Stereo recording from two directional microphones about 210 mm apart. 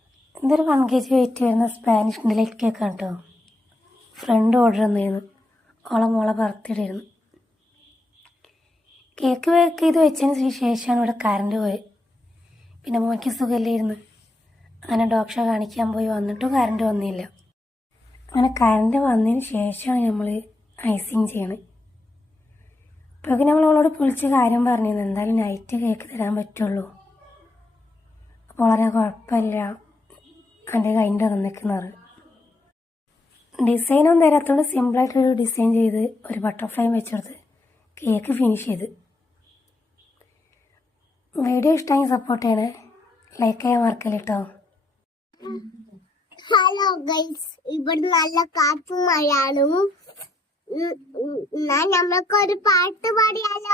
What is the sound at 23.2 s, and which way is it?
A woman's voice, 10° left (ahead or behind).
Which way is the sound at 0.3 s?
5° right (ahead or behind).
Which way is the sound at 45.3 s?
20° left (ahead or behind).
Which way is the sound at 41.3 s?
15° left (ahead or behind).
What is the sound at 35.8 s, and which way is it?
Child singing, 10° left (ahead or behind).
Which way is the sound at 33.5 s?
5° left (ahead or behind).